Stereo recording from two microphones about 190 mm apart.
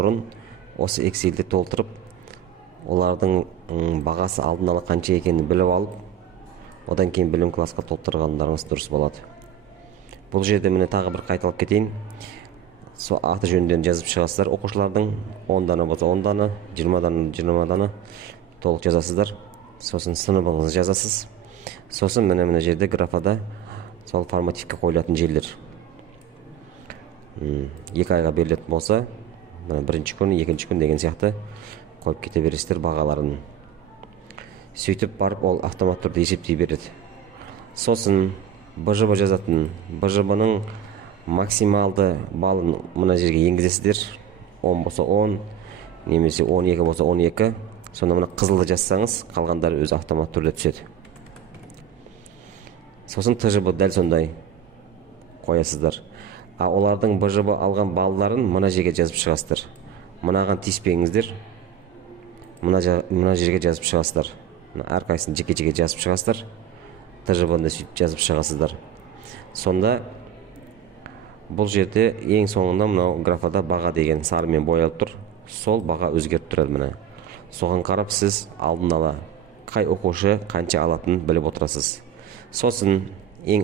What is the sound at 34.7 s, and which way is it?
Speech, 50° right (ahead or behind).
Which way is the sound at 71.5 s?
50° right (ahead or behind).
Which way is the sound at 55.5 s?
50° right (ahead or behind).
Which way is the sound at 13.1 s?
55° right (ahead or behind).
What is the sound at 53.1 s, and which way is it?
A man's voice, 50° right (ahead or behind).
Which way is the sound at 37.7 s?
50° right (ahead or behind).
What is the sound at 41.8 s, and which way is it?
A man's voice, 55° right (ahead or behind).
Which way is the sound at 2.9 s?
55° right (ahead or behind).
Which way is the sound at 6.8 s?
55° right (ahead or behind).